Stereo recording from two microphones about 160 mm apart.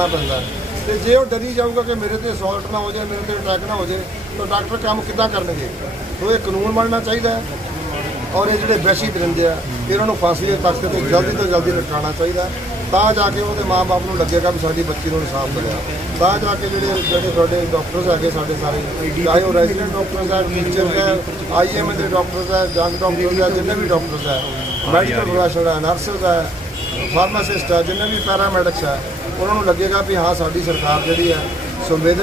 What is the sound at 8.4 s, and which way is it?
A man's voice, 40° right (ahead or behind).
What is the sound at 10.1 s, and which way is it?
Speech, 10° right (ahead or behind).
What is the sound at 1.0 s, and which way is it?
A man's voice, 40° right (ahead or behind).